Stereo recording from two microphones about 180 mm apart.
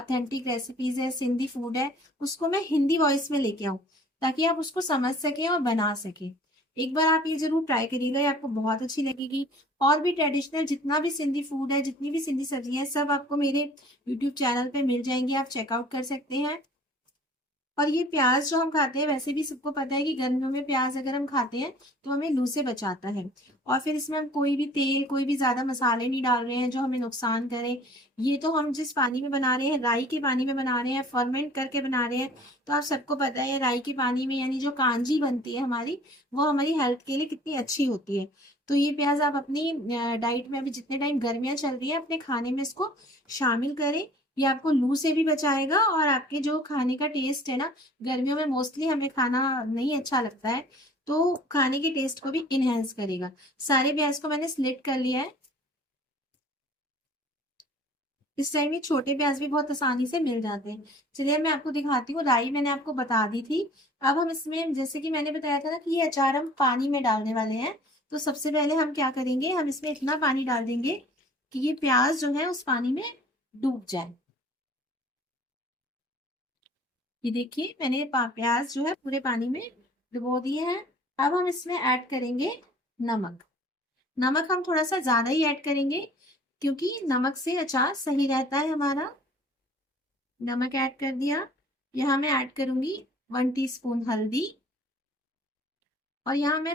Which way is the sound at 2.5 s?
20° left (ahead or behind).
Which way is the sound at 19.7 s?
20° left (ahead or behind).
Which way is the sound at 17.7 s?
20° left (ahead or behind).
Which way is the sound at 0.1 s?
20° left (ahead or behind).